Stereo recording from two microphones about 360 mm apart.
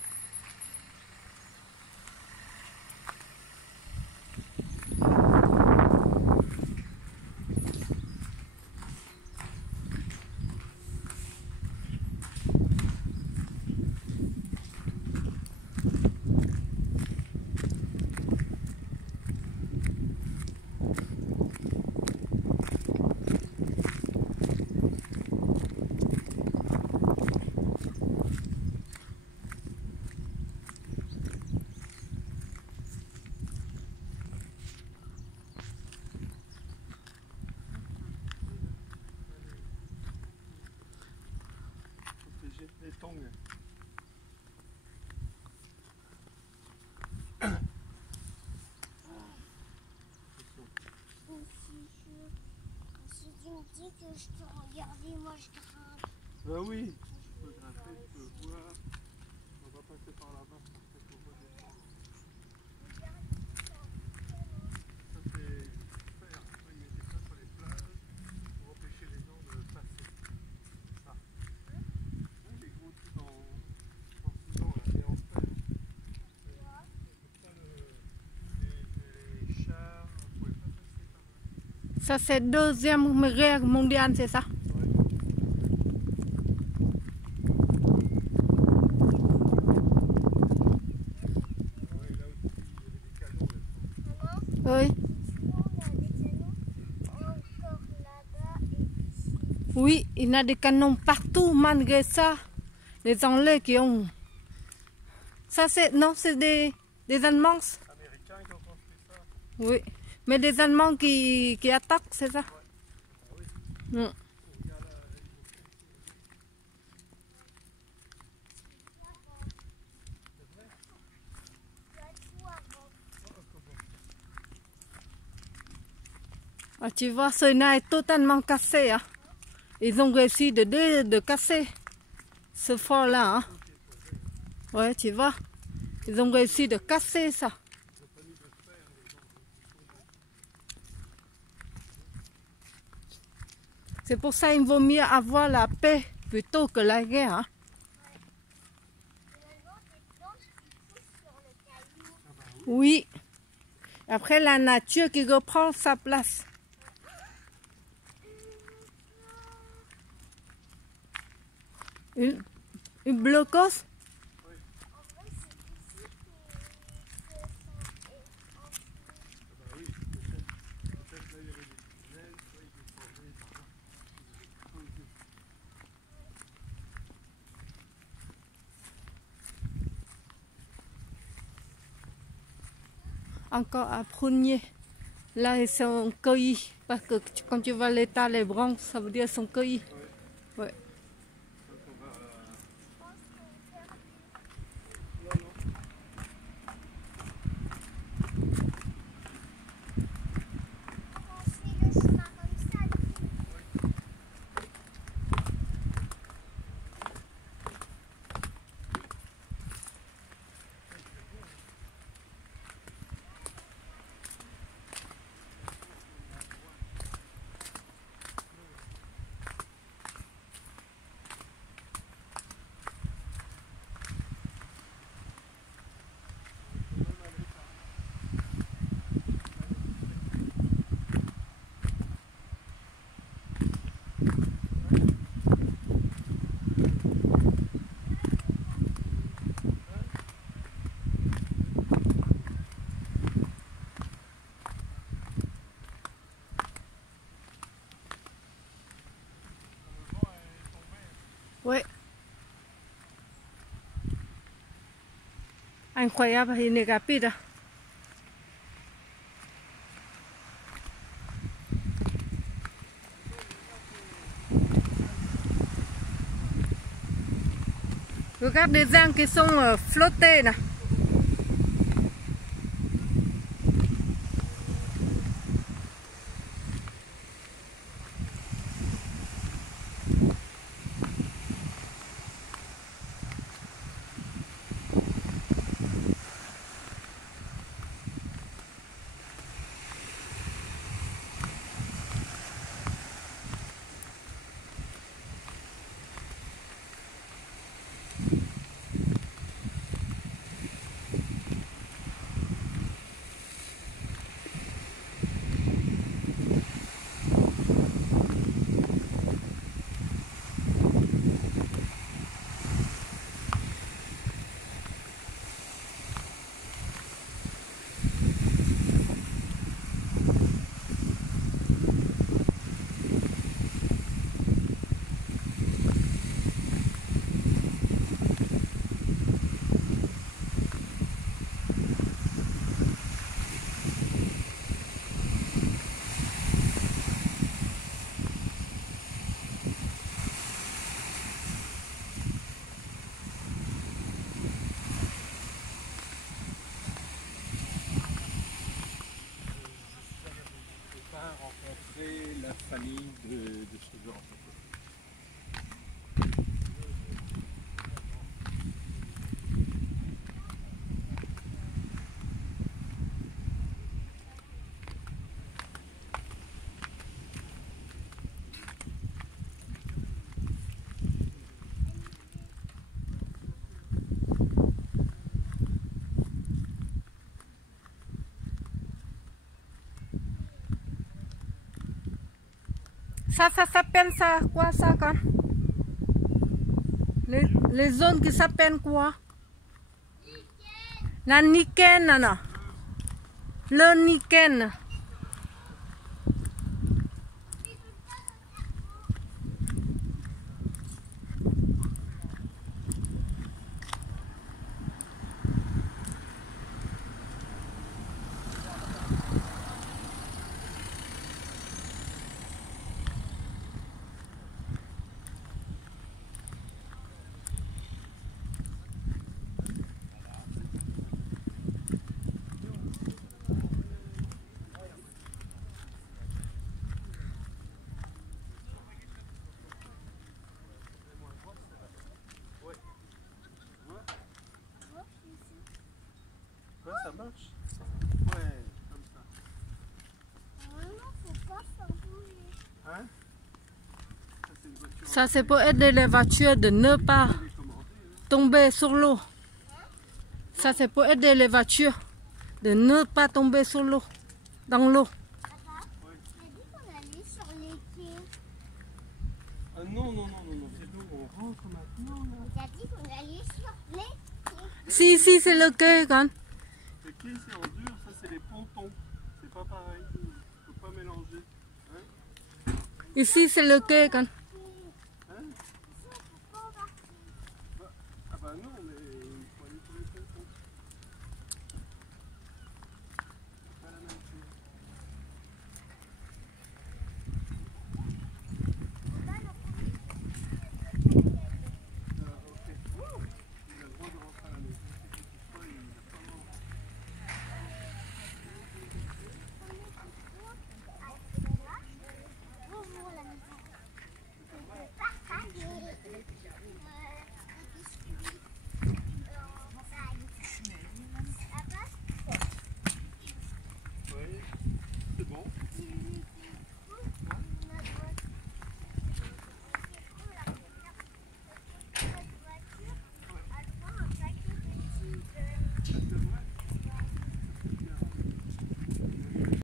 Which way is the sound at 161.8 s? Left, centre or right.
Centre.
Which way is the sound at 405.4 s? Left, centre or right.
Left.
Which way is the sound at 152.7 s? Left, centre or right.
Centre.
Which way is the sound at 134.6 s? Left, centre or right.
Centre.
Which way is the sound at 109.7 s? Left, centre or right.
Centre.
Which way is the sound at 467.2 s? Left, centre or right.
Centre.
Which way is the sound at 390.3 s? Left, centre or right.
Centre.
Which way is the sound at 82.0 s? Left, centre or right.
Centre.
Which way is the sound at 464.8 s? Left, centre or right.
Centre.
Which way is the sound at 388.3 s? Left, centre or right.
Centre.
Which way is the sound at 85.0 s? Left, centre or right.
Right.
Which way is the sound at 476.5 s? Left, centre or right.
Centre.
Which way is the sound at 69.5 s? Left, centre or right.
Centre.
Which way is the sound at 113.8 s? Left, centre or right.
Centre.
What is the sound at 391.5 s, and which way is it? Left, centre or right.
Speech, centre.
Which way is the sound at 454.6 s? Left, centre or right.
Centre.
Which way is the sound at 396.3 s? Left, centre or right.
Left.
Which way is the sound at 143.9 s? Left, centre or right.
Centre.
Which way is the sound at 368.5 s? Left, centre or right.
Centre.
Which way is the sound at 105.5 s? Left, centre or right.
Centre.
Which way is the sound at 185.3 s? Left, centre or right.
Centre.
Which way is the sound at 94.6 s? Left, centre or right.
Centre.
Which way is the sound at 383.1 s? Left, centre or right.
Centre.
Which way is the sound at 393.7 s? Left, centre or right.
Centre.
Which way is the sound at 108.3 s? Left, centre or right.
Centre.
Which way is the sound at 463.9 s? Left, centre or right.
Centre.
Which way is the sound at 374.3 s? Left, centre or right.
Left.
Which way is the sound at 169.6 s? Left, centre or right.
Centre.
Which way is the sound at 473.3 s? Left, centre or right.
Centre.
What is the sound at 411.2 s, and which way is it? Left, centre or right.
Vehicle, left.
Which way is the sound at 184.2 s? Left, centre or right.
Centre.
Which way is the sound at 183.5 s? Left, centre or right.
Centre.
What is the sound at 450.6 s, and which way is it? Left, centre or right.
Speech, centre.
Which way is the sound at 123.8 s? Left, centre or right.
Centre.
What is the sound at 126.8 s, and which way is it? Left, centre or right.
Speech, centre.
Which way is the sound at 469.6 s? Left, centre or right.
Centre.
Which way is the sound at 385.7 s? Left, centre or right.
Left.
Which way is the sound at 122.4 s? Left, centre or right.
Centre.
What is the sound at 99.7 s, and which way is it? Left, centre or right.
Speech, centre.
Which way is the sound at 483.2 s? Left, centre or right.
Centre.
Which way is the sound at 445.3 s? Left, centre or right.
Centre.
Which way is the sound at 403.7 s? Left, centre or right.
Centre.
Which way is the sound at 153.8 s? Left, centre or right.
Centre.